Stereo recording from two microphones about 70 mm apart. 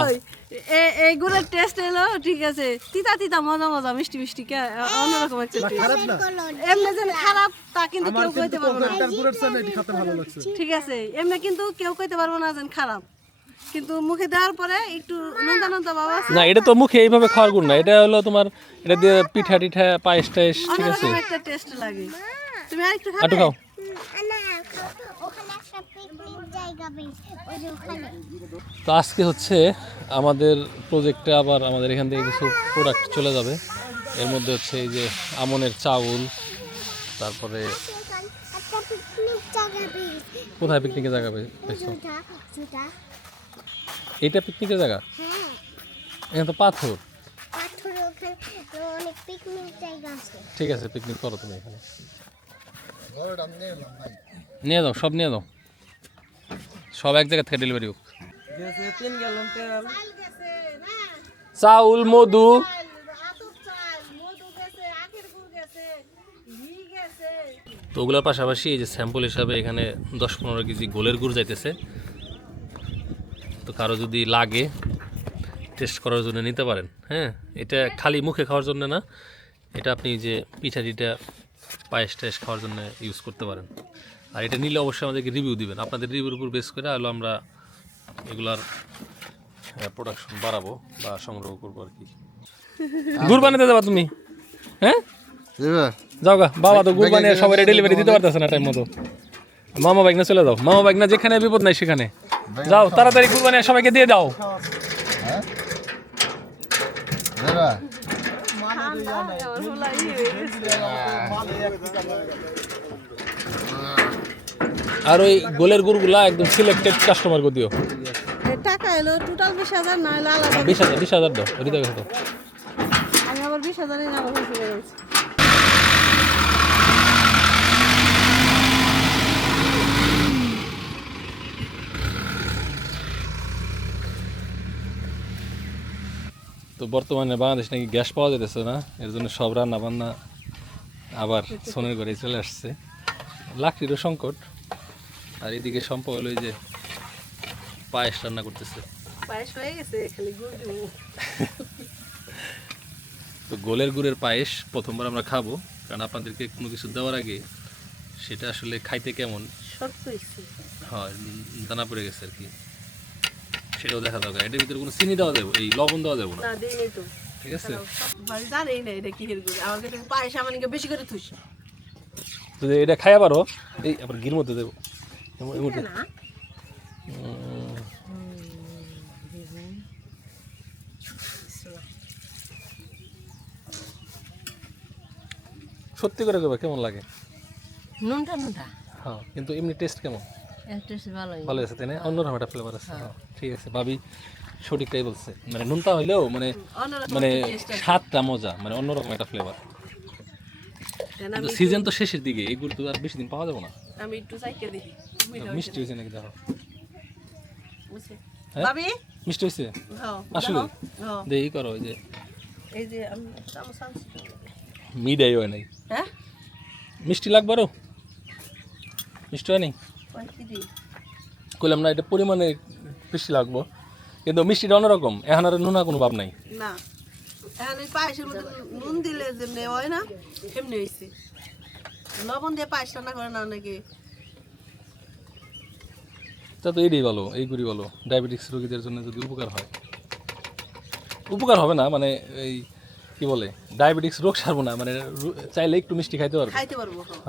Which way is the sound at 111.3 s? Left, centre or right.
Left.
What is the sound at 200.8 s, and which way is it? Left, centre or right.
Speech, centre.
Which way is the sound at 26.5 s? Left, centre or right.
Centre.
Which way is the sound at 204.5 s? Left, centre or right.
Centre.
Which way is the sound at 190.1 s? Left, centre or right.
Left.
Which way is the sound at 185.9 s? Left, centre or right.
Centre.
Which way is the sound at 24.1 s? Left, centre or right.
Left.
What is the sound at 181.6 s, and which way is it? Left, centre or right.
Water, left.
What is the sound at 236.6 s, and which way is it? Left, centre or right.
Speech, centre.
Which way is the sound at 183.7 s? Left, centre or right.
Right.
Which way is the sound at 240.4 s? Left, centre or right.
Centre.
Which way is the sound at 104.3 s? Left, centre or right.
Left.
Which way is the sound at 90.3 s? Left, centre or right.
Centre.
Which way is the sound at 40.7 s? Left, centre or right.
Left.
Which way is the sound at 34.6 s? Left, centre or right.
Centre.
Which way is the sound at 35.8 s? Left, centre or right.
Centre.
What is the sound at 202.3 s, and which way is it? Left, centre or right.
Speech, centre.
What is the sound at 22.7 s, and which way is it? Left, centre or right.
Speech, centre.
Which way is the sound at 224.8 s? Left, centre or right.
Centre.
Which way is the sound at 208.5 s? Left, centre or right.
Centre.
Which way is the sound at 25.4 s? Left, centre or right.
Centre.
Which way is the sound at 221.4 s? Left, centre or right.
Centre.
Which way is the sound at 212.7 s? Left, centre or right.
Centre.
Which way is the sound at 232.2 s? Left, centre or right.
Centre.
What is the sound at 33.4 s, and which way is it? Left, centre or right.
Speech, right.